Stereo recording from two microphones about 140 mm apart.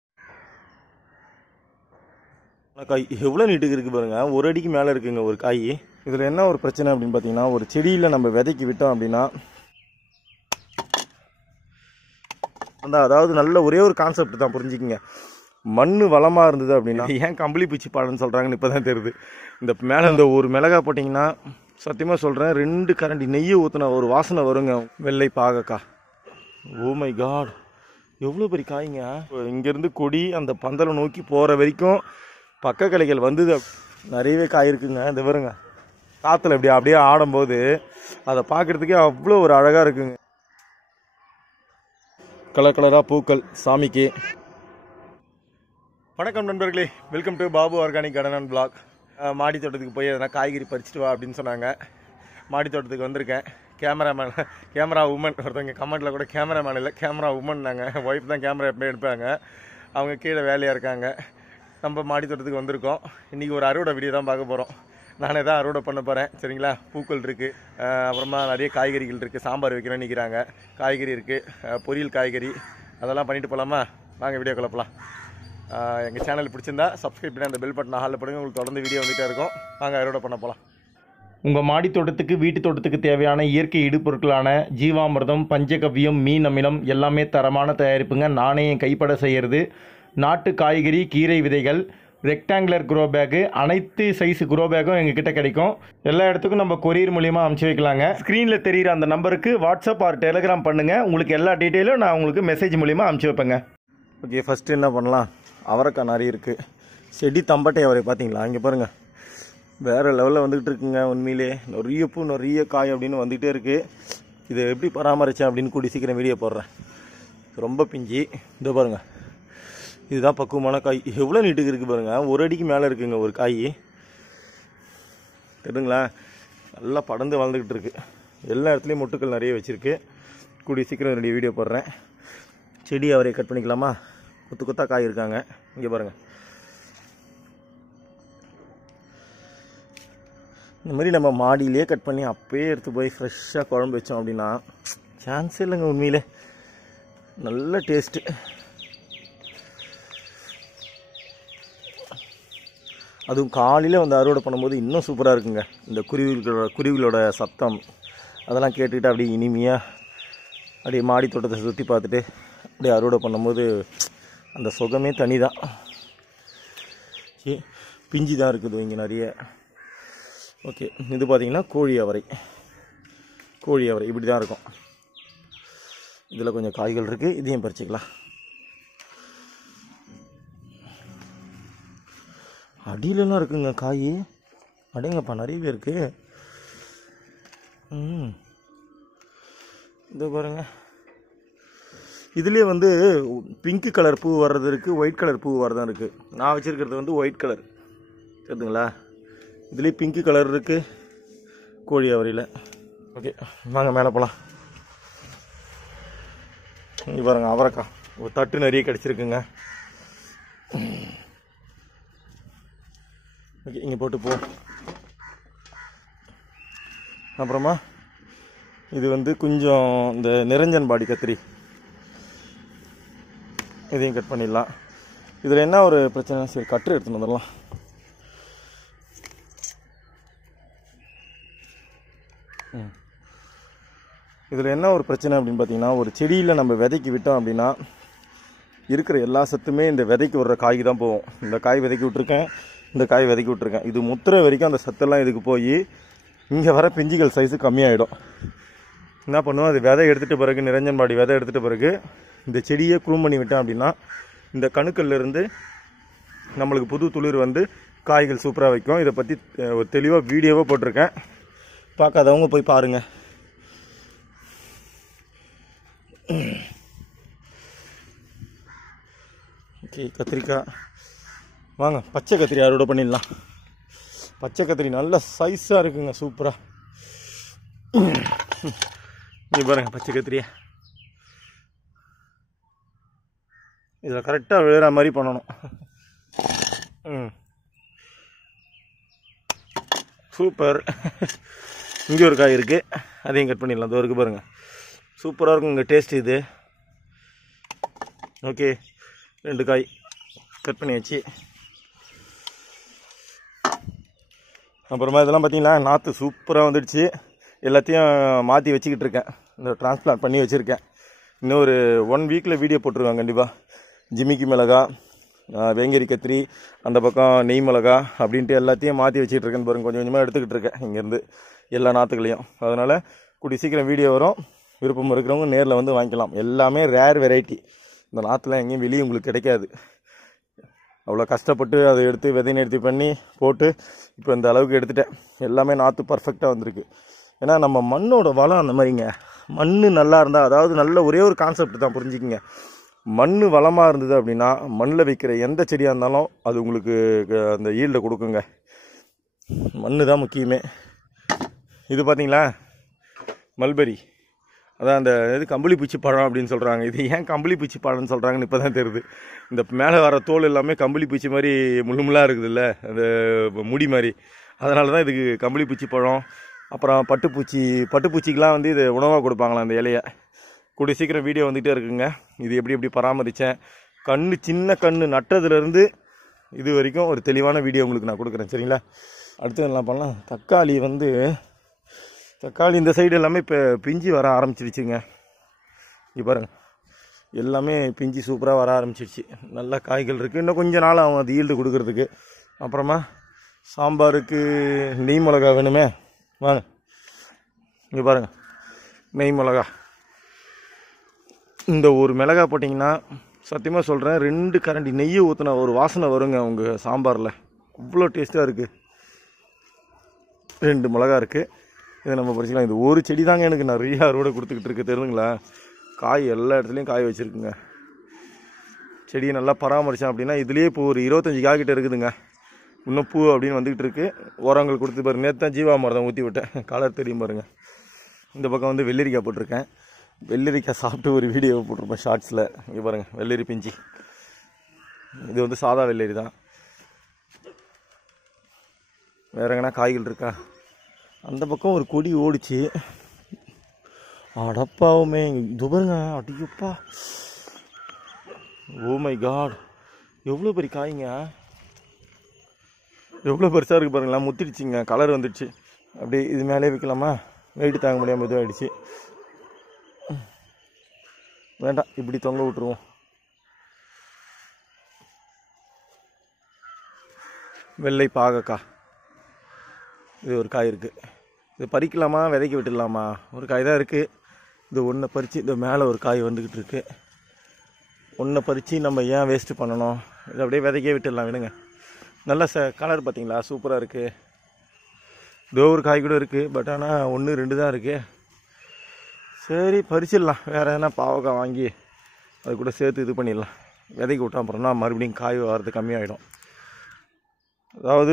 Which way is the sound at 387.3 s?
25° left (ahead or behind).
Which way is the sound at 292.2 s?
10° left (ahead or behind).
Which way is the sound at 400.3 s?
Centre (ahead or behind).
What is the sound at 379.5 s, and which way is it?
Speech, 40° left (ahead or behind).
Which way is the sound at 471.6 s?
5° left (ahead or behind).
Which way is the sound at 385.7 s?
20° left (ahead or behind).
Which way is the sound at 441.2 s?
35° left (ahead or behind).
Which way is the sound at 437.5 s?
10° left (ahead or behind).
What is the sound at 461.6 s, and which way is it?
A man's voice, 15° left (ahead or behind).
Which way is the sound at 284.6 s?
10° left (ahead or behind).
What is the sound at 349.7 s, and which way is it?
Speech, 35° left (ahead or behind).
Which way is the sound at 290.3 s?
Centre (ahead or behind).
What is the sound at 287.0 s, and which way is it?
Dishes, 5° left (ahead or behind).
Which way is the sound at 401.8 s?
Centre (ahead or behind).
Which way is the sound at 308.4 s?
15° left (ahead or behind).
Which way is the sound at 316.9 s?
10° left (ahead or behind).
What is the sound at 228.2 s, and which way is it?
Snort, 45° left (ahead or behind).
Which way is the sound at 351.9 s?
25° left (ahead or behind).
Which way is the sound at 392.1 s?
15° left (ahead or behind).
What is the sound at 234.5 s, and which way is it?
Speech, 15° left (ahead or behind).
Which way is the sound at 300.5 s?
15° left (ahead or behind).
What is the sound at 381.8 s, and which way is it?
Gasp, 40° left (ahead or behind).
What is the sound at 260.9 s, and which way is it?
A man's voice, 15° left (ahead or behind).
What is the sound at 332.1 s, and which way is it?
A man's voice, 30° left (ahead or behind).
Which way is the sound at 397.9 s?
10° left (ahead or behind).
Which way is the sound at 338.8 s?
20° left (ahead or behind).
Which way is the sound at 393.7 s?
35° left (ahead or behind).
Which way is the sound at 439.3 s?
20° left (ahead or behind).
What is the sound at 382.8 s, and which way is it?
A man's voice, 15° left (ahead or behind).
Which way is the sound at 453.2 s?
10° left (ahead or behind).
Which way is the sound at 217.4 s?
20° left (ahead or behind).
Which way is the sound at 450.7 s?
5° right (ahead or behind).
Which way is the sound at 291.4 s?
10° left (ahead or behind).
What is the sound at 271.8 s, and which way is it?
Speech, 40° left (ahead or behind).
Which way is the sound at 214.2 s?
Centre (ahead or behind).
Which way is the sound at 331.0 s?
20° left (ahead or behind).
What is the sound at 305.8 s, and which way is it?
A man's voice, 15° left (ahead or behind).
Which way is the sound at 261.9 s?
60° left (ahead or behind).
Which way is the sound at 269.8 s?
35° left (ahead or behind).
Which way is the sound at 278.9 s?
Centre (ahead or behind).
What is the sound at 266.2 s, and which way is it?
Speech, 70° left (ahead or behind).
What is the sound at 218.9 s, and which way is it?
Speech, 30° left (ahead or behind).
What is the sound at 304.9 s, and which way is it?
A man's voice, 45° left (ahead or behind).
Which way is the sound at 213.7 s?
35° left (ahead or behind).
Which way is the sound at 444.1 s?
35° left (ahead or behind).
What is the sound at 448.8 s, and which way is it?
Speech, 5° right (ahead or behind).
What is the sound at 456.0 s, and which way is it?
A man's voice, 15° left (ahead or behind).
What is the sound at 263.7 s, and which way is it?
Snort, 45° left (ahead or behind).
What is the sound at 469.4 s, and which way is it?
Crow, centre (ahead or behind).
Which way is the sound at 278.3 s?
75° right (ahead or behind).